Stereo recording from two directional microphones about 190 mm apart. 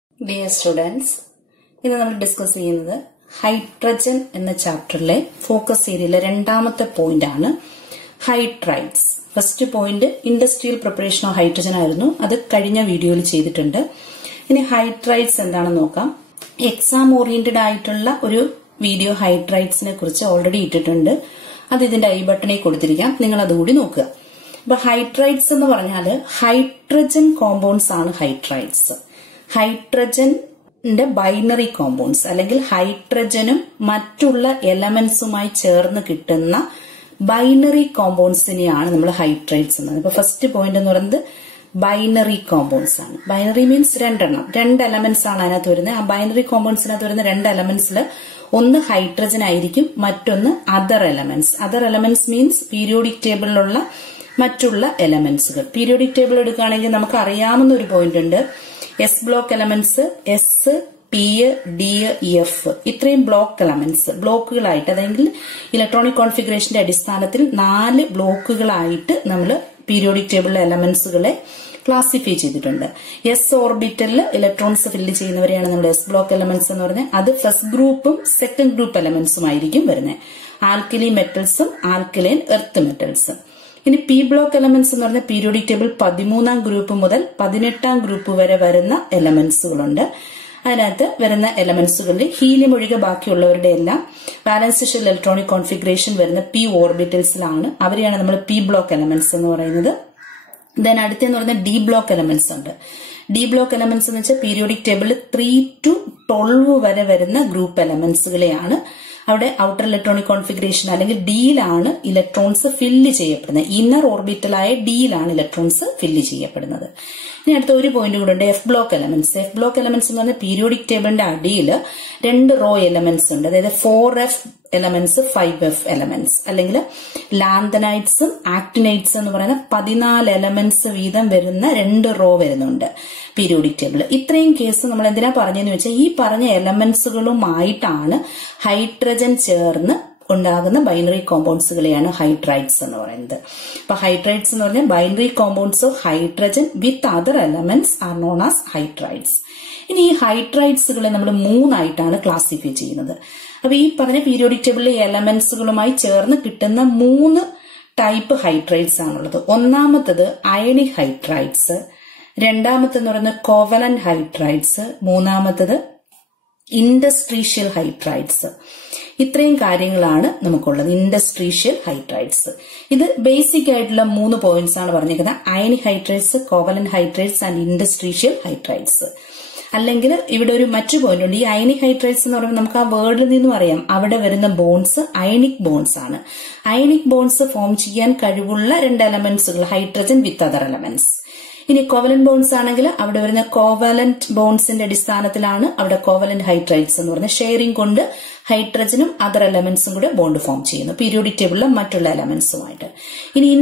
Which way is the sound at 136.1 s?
35° left (ahead or behind).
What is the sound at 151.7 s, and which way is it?
Speech, 40° left (ahead or behind).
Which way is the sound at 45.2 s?
40° left (ahead or behind).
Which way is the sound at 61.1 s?
40° left (ahead or behind).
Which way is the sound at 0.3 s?
40° left (ahead or behind).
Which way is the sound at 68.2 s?
40° left (ahead or behind).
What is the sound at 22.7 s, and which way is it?
Speech, 30° left (ahead or behind).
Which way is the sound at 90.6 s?
35° left (ahead or behind).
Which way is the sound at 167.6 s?
40° left (ahead or behind).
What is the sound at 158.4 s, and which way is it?
A woman's voice, 35° left (ahead or behind).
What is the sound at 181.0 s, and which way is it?
Speech, 40° left (ahead or behind).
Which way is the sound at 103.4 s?
35° left (ahead or behind).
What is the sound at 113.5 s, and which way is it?
Speech, 35° left (ahead or behind).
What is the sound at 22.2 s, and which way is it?
Speech, 30° left (ahead or behind).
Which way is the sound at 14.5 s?
35° left (ahead or behind).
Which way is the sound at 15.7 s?
45° left (ahead or behind).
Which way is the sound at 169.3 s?
40° left (ahead or behind).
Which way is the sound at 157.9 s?
45° left (ahead or behind).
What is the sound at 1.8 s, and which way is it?
Speech, 25° left (ahead or behind).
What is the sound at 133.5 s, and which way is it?
Speech, 35° left (ahead or behind).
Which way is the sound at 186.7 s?
35° left (ahead or behind).